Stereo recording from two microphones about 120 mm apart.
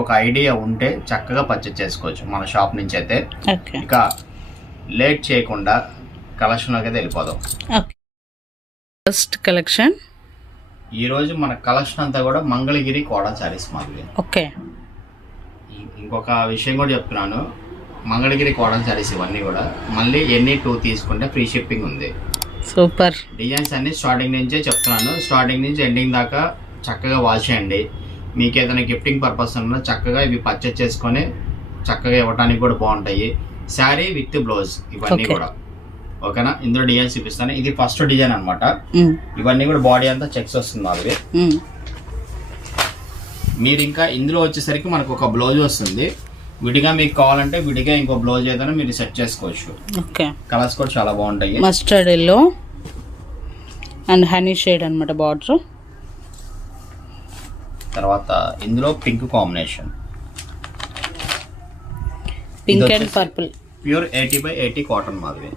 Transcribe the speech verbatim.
ఒక ఐడియా ఉంటే చక్కగా పర్చేజ్ చేసుకోవచ్చు మన షాప్ నుంచి అయితే. ఇక లేట్ చేయకుండా కలెక్షన్లోకి అయితే వెళ్ళిపోదాం. ఫస్ట్ కలెక్షన్ ఈ రోజు మన కలెక్షన్ అంతా కూడా మంగళగిరి కోడా సారీస్ మాదిరి. ఓకే, ఇంకొక విషయం కూడా చెప్తున్నాను, మంగళగిరి కోడా సారీస్ ఇవన్నీ కూడా మళ్ళీ ఎన్ని టూ తీసుకుంటే ఫ్రీ షిప్పింగ్ ఉంది. సూపర్ డిజైన్స్ అన్ని స్టార్టింగ్ నుంచే చెప్తున్నాను, స్టార్టింగ్ నుంచి ఎండింగ్ దాకా చక్కగా వాచ్ చేయండి. మీకు ఏదైనా గిఫ్టింగ్ పర్పస్ ఉన్నా చక్కగా ఇవి పర్చేజ్ చేసుకొని చక్కగా ఇవ్వడానికి కూడా బాగుంటాయి. శారీ విత్ బ్లౌజ్ ఇవన్నీ కూడా ఓకేనా. ఇందులో డిజైన్స్ చూపిస్తాను. ఇది ఫస్ట్ డిజైన్ అనమాట. ఇవన్నీ కూడా బాడీ అంతా చెక్స్ వస్తుంది మాది. మీరు ఇంకా ఇందులో వచ్చేసరికి మనకు ఒక బ్లౌజ్ వస్తుంది. విడిగా మీకు కావాలంటే విడిగా ఇంకో బ్లౌజ్ ఏదైనా మీరు సెట్ చేసుకోవచ్చు. కలర్స్ కూడా చాలా బాగుంటాయి. Mustard yellow and honey shade అనమాట బార్డర్. తర్వాత ఇందులో pink combination, pink and purple, pure eighty by eighty cotton మాదిరి.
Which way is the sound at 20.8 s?
20° left (ahead or behind).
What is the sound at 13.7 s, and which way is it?
Speech, 5° left (ahead or behind).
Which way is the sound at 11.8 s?
20° left (ahead or behind).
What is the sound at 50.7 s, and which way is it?
Speech, 40° left (ahead or behind).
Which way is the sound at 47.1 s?
85° left.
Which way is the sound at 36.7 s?
30° left (ahead or behind).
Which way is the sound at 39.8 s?
30° left (ahead or behind).